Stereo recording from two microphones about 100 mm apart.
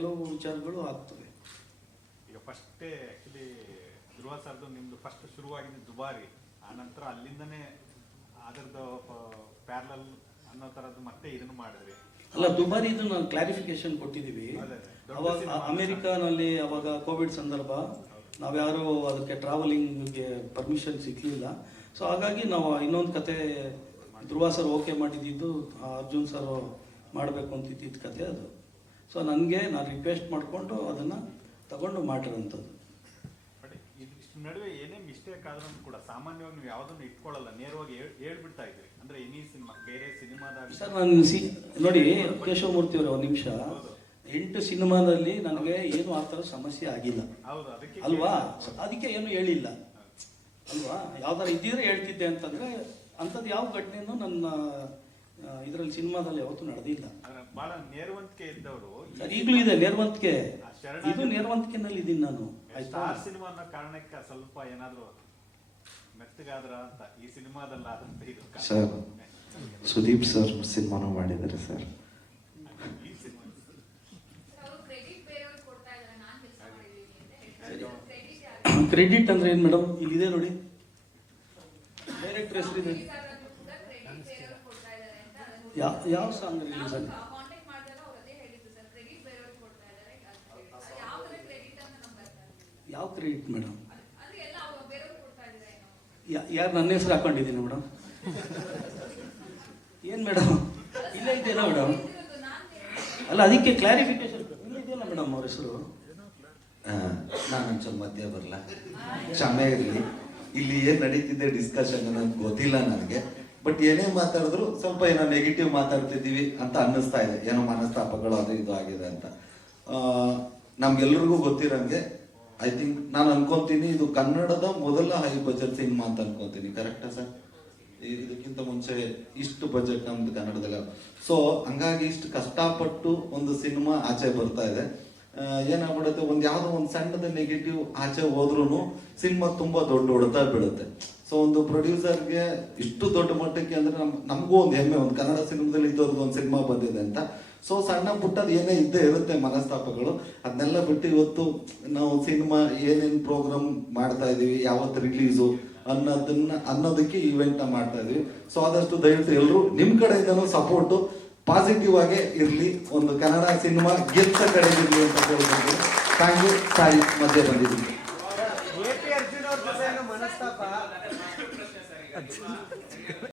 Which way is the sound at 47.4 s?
Centre (ahead or behind).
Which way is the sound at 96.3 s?
30° left (ahead or behind).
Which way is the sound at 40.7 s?
25° left (ahead or behind).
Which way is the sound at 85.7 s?
25° left (ahead or behind).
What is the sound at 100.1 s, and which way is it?
A man's voice, 30° left (ahead or behind).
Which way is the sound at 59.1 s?
25° left (ahead or behind).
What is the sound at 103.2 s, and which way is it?
A man's voice, 25° left (ahead or behind).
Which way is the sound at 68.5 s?
25° left (ahead or behind).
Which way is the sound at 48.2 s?
20° left (ahead or behind).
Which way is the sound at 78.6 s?
25° left (ahead or behind).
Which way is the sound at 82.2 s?
25° left (ahead or behind).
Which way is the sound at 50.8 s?
25° left (ahead or behind).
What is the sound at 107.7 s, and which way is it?
A man's voice, 20° left (ahead or behind).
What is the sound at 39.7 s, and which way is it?
Speech, 5° right (ahead or behind).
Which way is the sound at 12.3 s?
25° left (ahead or behind).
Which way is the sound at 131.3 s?
25° left (ahead or behind).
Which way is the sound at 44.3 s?
25° left (ahead or behind).